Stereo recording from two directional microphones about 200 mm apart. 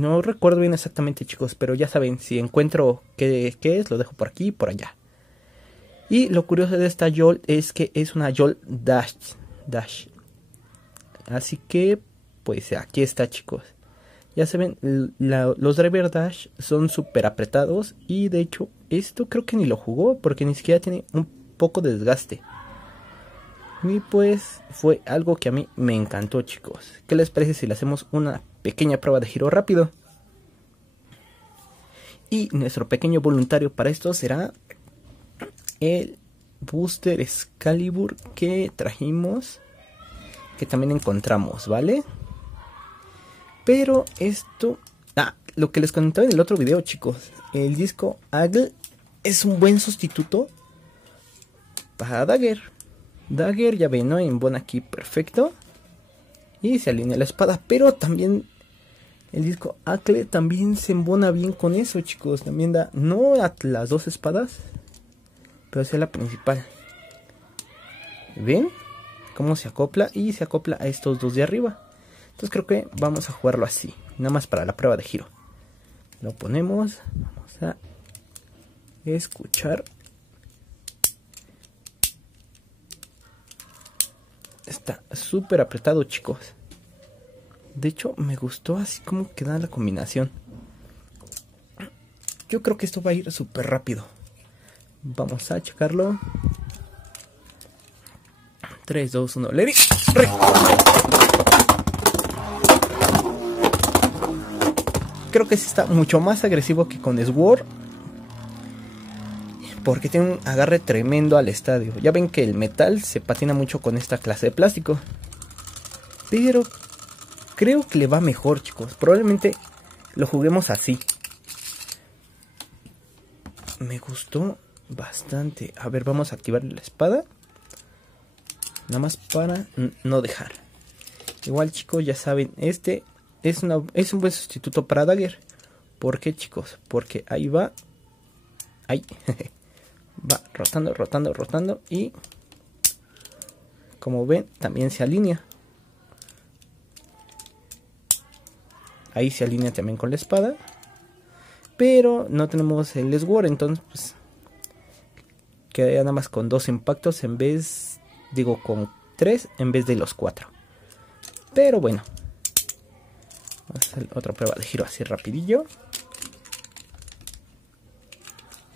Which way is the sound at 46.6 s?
20° left (ahead or behind).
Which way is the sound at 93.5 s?
10° left (ahead or behind).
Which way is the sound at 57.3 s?
20° left (ahead or behind).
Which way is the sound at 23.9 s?
Centre (ahead or behind).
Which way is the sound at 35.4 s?
5° left (ahead or behind).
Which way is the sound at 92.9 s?
35° left (ahead or behind).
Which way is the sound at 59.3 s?
10° left (ahead or behind).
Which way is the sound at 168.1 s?
10° left (ahead or behind).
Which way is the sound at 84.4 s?
Centre (ahead or behind).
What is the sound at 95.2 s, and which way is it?
Speech, 10° left (ahead or behind).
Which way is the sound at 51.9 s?
Centre (ahead or behind).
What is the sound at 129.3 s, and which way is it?
Speech, 25° left (ahead or behind).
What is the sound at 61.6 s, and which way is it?
Speech, 30° left (ahead or behind).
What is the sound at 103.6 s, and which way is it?
Bird, 10° right (ahead or behind).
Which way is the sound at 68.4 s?
5° left (ahead or behind).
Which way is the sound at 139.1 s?
Centre (ahead or behind).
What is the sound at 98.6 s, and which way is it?
Speech, centre (ahead or behind).